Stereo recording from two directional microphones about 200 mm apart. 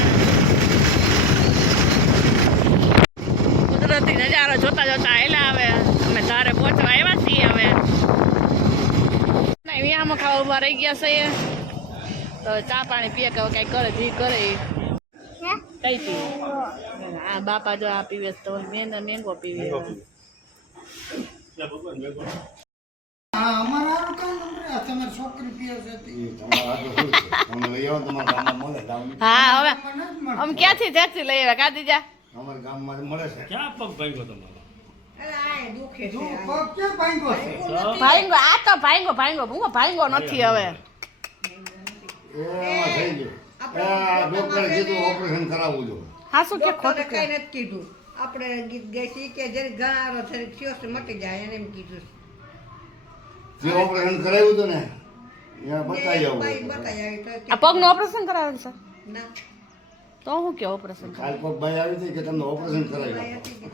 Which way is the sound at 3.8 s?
Centre (ahead or behind).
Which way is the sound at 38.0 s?
20° right (ahead or behind).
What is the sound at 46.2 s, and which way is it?
A man's voice, 15° right (ahead or behind).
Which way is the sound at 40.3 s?
5° right (ahead or behind).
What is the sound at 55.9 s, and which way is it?
A man's voice, 50° right (ahead or behind).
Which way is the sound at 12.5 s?
15° right (ahead or behind).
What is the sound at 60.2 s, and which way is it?
A man's voice, 15° right (ahead or behind).